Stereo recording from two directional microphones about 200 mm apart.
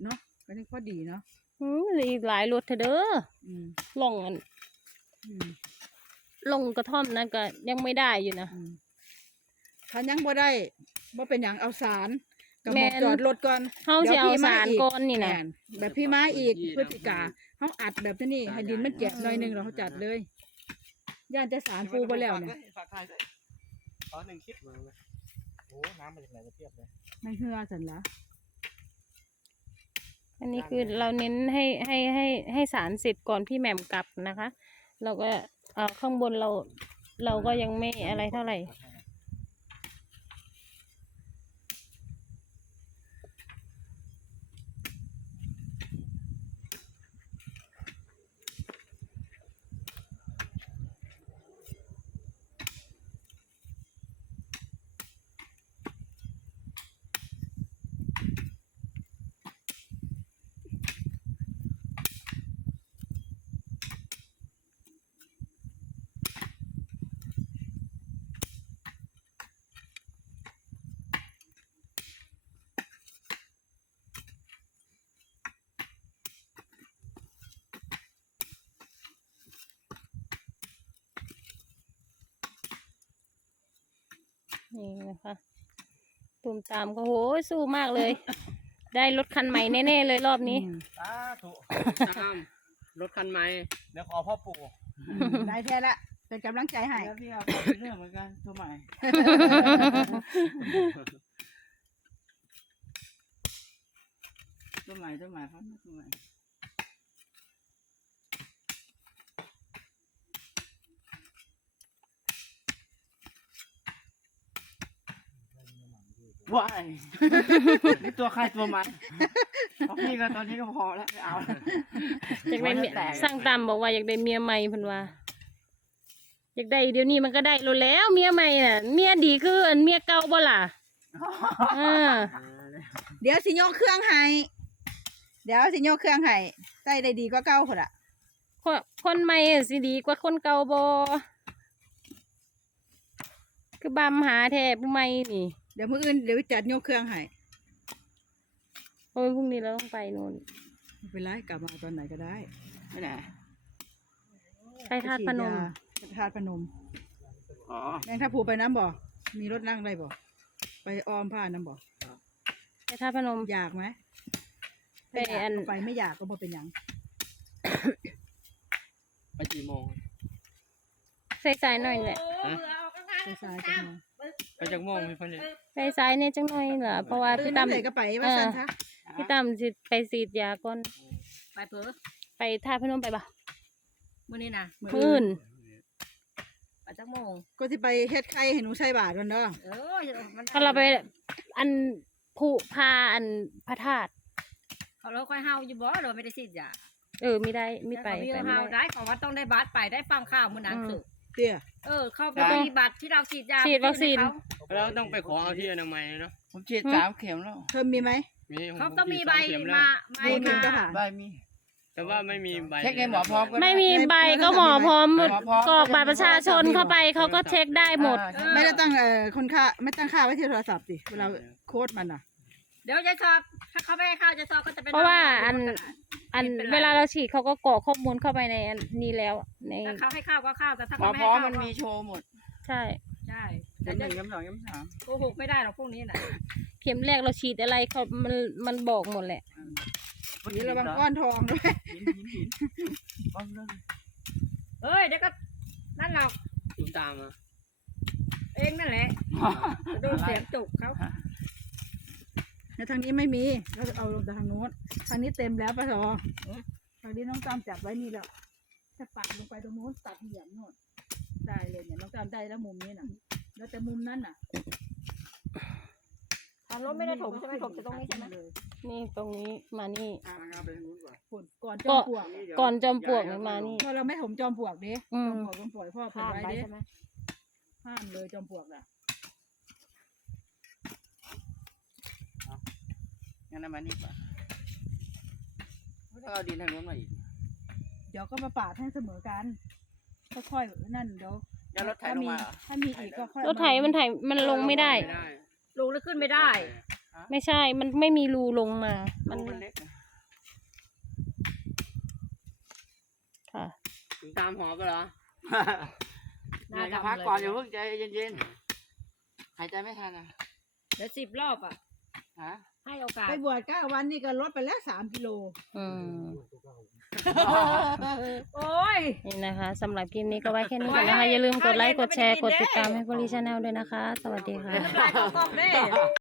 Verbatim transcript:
เนาะก็นี่พอดีเนาะอืมอีกหลายรถเด้อลงอันลงกระท่อมนั่นก็ยังไม่ได้อยู่นะถ้ายังบ่ได้บ่เป็นอย่างเอาสารกับหมกจอดรถก่อนเฮาสิเอาสารก่อนนี่นะแบบพี่ม้าอีกพฤติกาเฮาอัดแบบนี้ให้ดินมันเจ็บหน่อยนึงเราจัดเลยย่านจะสารปูไปแล้วเนี่ยฝากถ่ายด้วยขอหนึ่งคลิปเลยโอ้น้ำมาจากไหนจะเทียบเลยไม่เชื่อสันละอันนี้คือเราเน้นให้ให้ให้ให้สารเสร็จก่อนพี่แหม่มกลับนะคะเราก็เอ่อข้างบนเราเราก็ยังไม่อะไรเท่าไหร่นี่นะคะตุ่มตามก็โหสู้มากเลยได้รถคันใหม่แน่ๆเลยรอบนี้สาธุรถคันใหม่เดี๋ยวขอพ่อปู่ได้แท้ละเป็นกำลังใจให้แล้วพี่เอาเป็นเรื่องเหมือนกันตัวใหม่ตัวใหม่ตัวใหม่ครับตัวใหม่ว้ายนี่ตัวใครตัวมันของพี่ก็ตอนนี้ก็พอแล้วไม่เอาอยากได้เมียสร้างตามบอกว่าอยากได้เมียใหม่เพิ่นว่าอยากได้เดี๋ยวนี้มันก็ได้แล้วเมียใหม่น่ะเมียดีคืออันเมียเก่าบ่ล่ะเดี๋ยวสิโยกเครื่องให้เดี๋ยวสิโยกเครื่องให้ใส่ได้ดีกว่าเก่าพุ่นล่ะคนใหม่สิดีกว่าคนเก่าบ่คือบำหาแทบผู้ใหม่นี่เดี๋ยวมื้ออื่นเดี๋ยวจัดโยกเครื่องให้โอ้ยพรุ่งนี้เราต้องไปโน่นไม่เป็นไรกลับมาตอนไหนก็ได้ไปไหนไปธาตุพนมธาตุพนมอ๋อแมงทับผูไปน้ำบ่มีรถนั่งได้บ่ไปอ้อมผ่านน้ำบ่ไปธาตุพนมอยากไหมไปอันไปไม่อยากก็บ่เป็นยังไปกี่โมง ใส่สายหน่อยแหละใส่สายจังไปจากม่วงมีคนเดียวใส่สายเนี่ยจังหน่อยเหรอเพราะว่าพี่ตั้มก็ไปว่าซั่นซะพี่ตั้มสิไปฉีดยาก่อนไปเผอไปท่าพนมไปบ่มื้อนี้น่ะมื้อไปจักโมงก็สิไปเฮ็ดไข่ให้หนูใส่บาตรมันเด้อเออมันถ้าเราไปอันผู้พาอันพระธาตุเขาเราค่อยเฮาอยู่บ่เราไม่ได้ฉีดยาเออไม่ได้ไม่ไปไปไม่ได้เขาว่าต้องได้บัตรไปได้ฟังข่าวมื้อนั้นคือเตี้ยเออเข้าไปมีบัตรที่เราฉีดยาฉีดวัคซีนเราต้องไปขอเอาที่อนามัยเนาะผมฉีดสามเข็มแล้วเธอมีไหมมีเขาต้องมีใบมาใบมาใบมีแต่ว่าไม่มีใบเช็คให้หมอพร้อมไม่มีใบก็หมอพร้อมกรอกบัตรประชาชนเข้าไปเขาก็เช็คได้หมดไม่ได้ตั้งเอ่อคนค่าไม่ตั้งค่าไว้ที่โทรศัพท์สิเวลาโค้ดมันอ่ะเดี๋ยวจะสอบถ้าเขาไม่ให้เข้าจะสอบก็จะเป็นเพราะว่าอันอันเวลาเราฉีดเขาก็กรอกข้อมูลเข้าไปในนี้แล้วในถ้าเขาให้เข้าก็เข้าแต่ถ้าเขาไม่ให้เข้ามันมีโชว์หมดใช่ใช่แต่หนึ่งย้ำสองย้ำสามโกหกไม่ได้หรอกพวกนี้นะเข็มแรกเราฉีดอะไรเขามันมันบอกหมดแหละนี่ระวังก้อนทองด้วยก้อนเลยเฮ้ยเดี๋ยวก็นั่นหรอกติดตามอ่ะเองนั่นแหละโดนเสียบจุกเขาในทางนี้ไม่มีเราจะเอาลงแต่ทางโน้นทางนี้เต็มแล้วป้าสอทางนี้น้องตามจับไว้นี่แล้วจะปัดลงไปตรงโน้นตัดเหยียบโน่นได้เลยเนี่ยน้องตามได้แล้วมุมนี้น่ะแล้วแต่มุมนั้นน่ะทางโน้นไม่ได้ถมใช่ไหมถมจะตรงนี้ใช่ไหมนี่ตรงนี้มานี่ก่อนจอมปลวกก่อนจอมปลวกมานี่เพราะเราไม่ถมจอมปลวกดิจอมปลวกจอมปลวกพ่อผ่านไว้ใช่ไหมห้ามเลยจอมปลวกน่ะงั้นน้ำมันนี่ป่ะต้องเอาดินทางโน้นมาอีกเดี๋ยวก็มาปาดให้เสมอกันค่อยๆนั่นเดี๋ยวแล้วรถไถลงมาถ้ามีอีกก็ค่อยรถไถมันไถมันลงไม่ได้ลงแล้วขึ้นไม่ได้ไม่ใช่มันไม่มีรูลงมามันเล็กค่ะตามหอก็เหรอน่าจะพักก่อนอยู่เพิ่งใจเย็นๆหายใจไม่ทันอ่ะเดี๋ยวสิบรอบอ่ะฮะให้โอกาสไปบวชเก้าวันนี่ก็ลดไปแล้วสามกิโลอืมโอ้ยนี่นะคะสำหรับคลิปนี้ก็ไว้แค่นี้ก่อนนะคะอย่าลืมกดไลค์กดแชร์กดติดตามให้พลีชาแนลด้วยนะคะสวัสดีค่ะ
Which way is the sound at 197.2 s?
10° right (ahead or behind).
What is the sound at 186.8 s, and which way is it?
Speech, 50° left (ahead or behind).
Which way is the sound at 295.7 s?
15° left (ahead or behind).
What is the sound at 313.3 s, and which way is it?
Speech, 60° right (ahead or behind).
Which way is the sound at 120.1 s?
5° left (ahead or behind).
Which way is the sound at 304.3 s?
55° left (ahead or behind).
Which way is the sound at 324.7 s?
15° right (ahead or behind).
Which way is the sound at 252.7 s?
50° right (ahead or behind).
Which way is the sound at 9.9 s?
45° right (ahead or behind).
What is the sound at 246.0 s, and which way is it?
Speech, 55° left (ahead or behind).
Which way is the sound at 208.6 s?
50° left (ahead or behind).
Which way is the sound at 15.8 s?
55° right (ahead or behind).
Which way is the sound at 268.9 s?
20° right (ahead or behind).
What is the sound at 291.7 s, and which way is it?
Speech, 15° left (ahead or behind).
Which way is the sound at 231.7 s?
40° right (ahead or behind).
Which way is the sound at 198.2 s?
50° left (ahead or behind).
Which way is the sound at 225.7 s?
50° left (ahead or behind).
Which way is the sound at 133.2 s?
55° right (ahead or behind).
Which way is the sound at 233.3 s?
55° left (ahead or behind).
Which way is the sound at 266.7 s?
25° left (ahead or behind).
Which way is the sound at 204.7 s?
45° left (ahead or behind).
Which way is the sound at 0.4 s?
55° right (ahead or behind).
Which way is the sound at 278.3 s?
60° right (ahead or behind).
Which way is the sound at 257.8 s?
30° right (ahead or behind).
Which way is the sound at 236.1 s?
10° right (ahead or behind).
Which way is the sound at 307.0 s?
5° right (ahead or behind).